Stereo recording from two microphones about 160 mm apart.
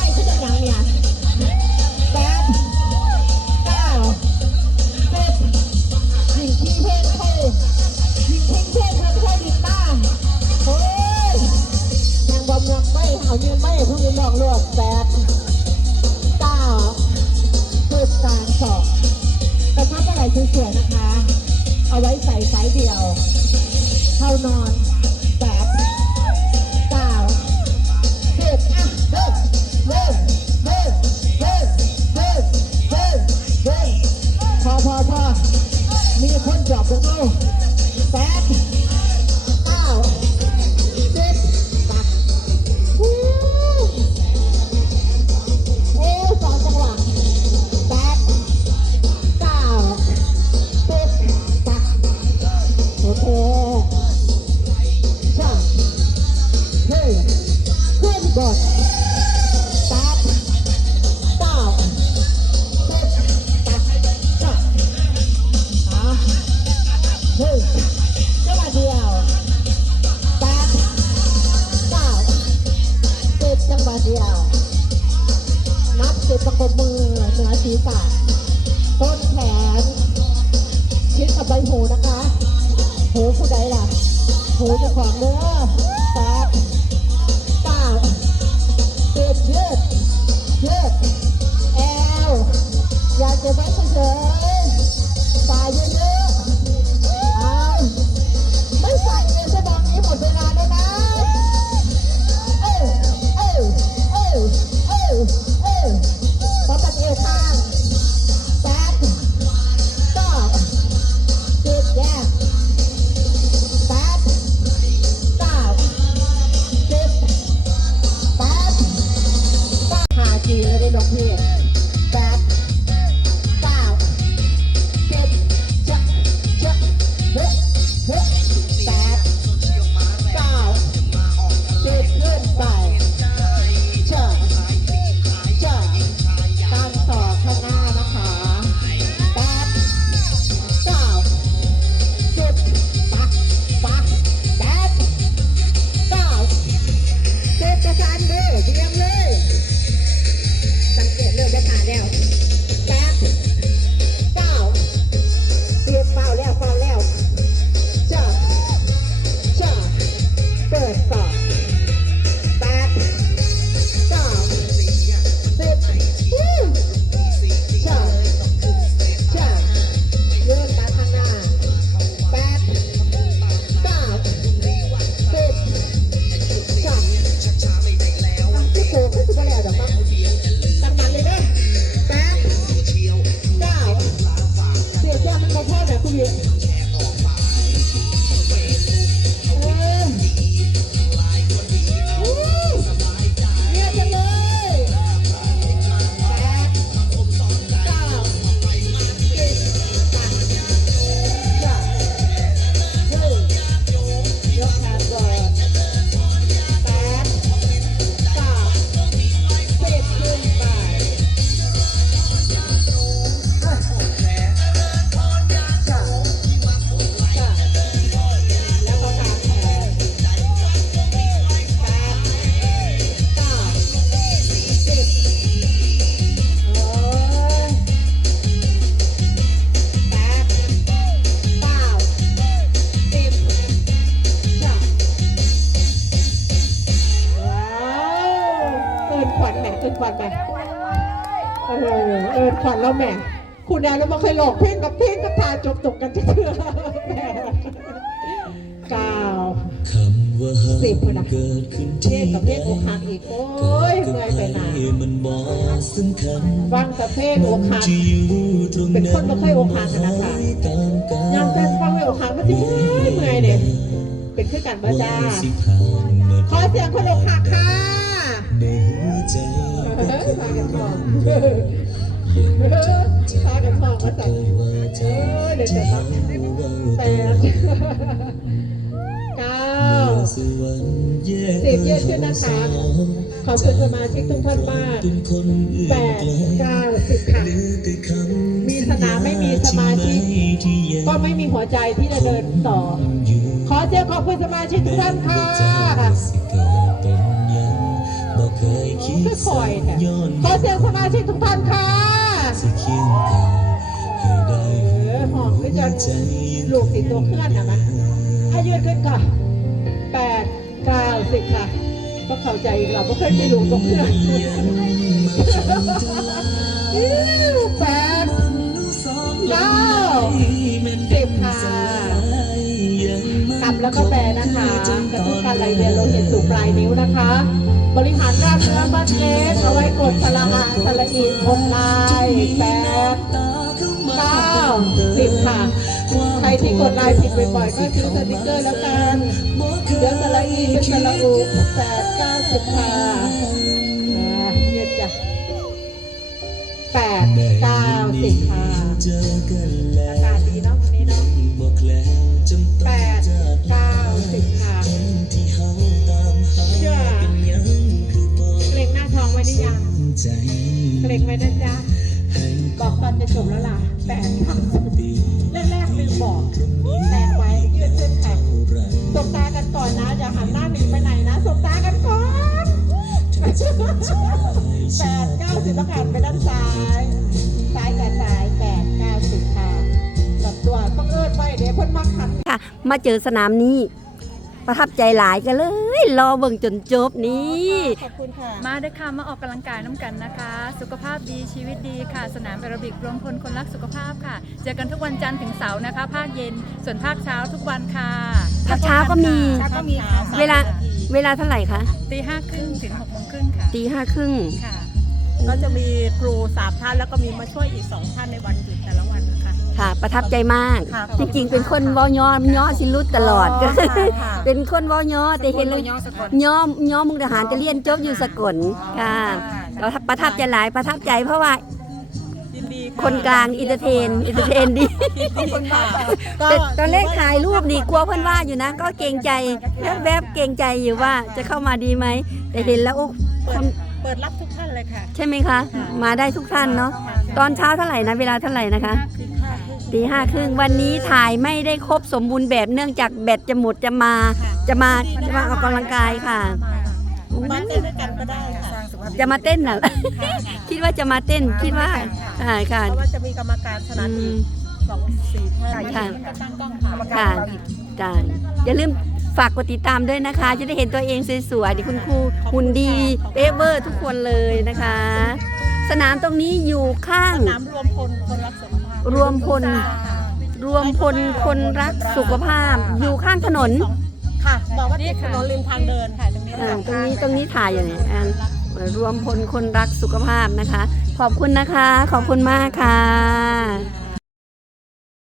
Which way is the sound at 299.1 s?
35° left (ahead or behind).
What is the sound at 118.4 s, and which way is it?
Music, 25° right (ahead or behind).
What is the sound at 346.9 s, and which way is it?
Music, 35° left (ahead or behind).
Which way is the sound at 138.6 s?
30° left (ahead or behind).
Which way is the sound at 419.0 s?
Centre (ahead or behind).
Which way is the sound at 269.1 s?
50° left (ahead or behind).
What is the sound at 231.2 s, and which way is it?
Music, 40° left (ahead or behind).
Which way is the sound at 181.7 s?
90° left.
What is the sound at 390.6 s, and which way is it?
Speech, 5° right (ahead or behind).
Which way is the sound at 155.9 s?
15° left (ahead or behind).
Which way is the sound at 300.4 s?
35° left (ahead or behind).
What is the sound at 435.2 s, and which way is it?
Speech, centre (ahead or behind).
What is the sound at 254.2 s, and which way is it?
Speech, 35° left (ahead or behind).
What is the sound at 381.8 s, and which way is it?
Speech, 40° left (ahead or behind).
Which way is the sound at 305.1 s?
35° left (ahead or behind).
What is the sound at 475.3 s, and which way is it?
Music, 30° right (ahead or behind).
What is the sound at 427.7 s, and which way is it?
Speech, 5° right (ahead or behind).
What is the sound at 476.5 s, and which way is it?
Speech, 15° left (ahead or behind).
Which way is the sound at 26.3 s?
35° left (ahead or behind).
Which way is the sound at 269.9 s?
35° left (ahead or behind).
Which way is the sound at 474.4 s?
25° right (ahead or behind).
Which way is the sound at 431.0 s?
5° left (ahead or behind).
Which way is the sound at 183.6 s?
45° left (ahead or behind).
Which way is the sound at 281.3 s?
30° left (ahead or behind).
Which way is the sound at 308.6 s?
35° left (ahead or behind).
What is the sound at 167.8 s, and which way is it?
Music, 25° left (ahead or behind).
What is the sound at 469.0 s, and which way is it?
Speech, 15° left (ahead or behind).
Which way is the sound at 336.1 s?
35° left (ahead or behind).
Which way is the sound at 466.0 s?
5° right (ahead or behind).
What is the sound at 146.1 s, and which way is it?
Music, 35° left (ahead or behind).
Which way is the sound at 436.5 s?
15° left (ahead or behind).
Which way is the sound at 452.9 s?
15° right (ahead or behind).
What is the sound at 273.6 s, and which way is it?
Speech, 30° left (ahead or behind).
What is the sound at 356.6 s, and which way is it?
Music, 45° left (ahead or behind).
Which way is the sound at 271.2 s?
30° left (ahead or behind).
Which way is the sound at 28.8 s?
20° right (ahead or behind).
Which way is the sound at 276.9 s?
35° left (ahead or behind).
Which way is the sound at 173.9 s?
30° left (ahead or behind).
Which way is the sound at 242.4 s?
35° left (ahead or behind).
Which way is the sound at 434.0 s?
55° right (ahead or behind).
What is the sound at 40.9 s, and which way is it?
Music, 90° right.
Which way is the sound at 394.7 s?
Centre (ahead or behind).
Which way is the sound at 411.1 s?
10° left (ahead or behind).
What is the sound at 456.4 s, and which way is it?
Speech, 35° right (ahead or behind).